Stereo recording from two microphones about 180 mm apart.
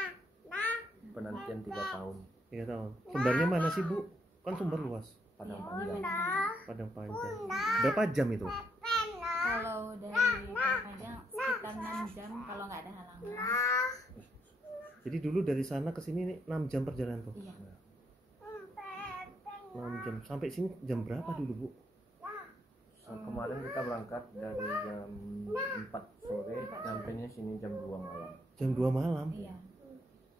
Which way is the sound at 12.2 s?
15° right (ahead or behind).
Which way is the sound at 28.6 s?
Centre (ahead or behind).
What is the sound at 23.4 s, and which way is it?
Speech, 15° left (ahead or behind).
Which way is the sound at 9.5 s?
15° right (ahead or behind).